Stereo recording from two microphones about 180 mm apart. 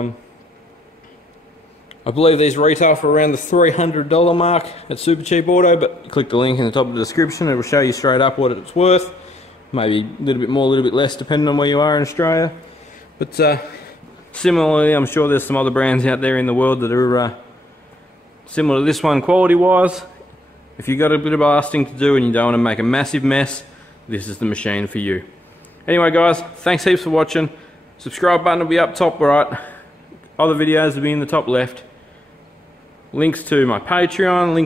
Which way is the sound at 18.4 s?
5° left (ahead or behind).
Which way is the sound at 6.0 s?
30° left (ahead or behind).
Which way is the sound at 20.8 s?
15° left (ahead or behind).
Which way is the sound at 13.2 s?
60° left (ahead or behind).